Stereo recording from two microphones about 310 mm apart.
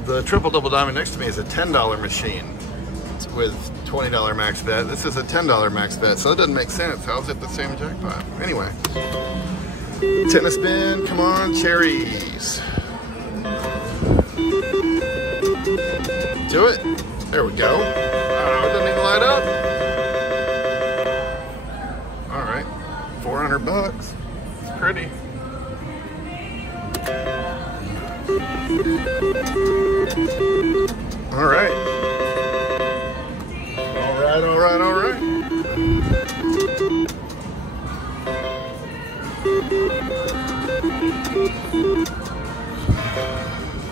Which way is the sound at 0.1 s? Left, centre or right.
Centre.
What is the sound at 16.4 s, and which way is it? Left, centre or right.
Speech, centre.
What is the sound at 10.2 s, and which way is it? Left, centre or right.
Speech, centre.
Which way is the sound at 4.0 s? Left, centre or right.
Centre.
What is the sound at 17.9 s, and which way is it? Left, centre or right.
Music, centre.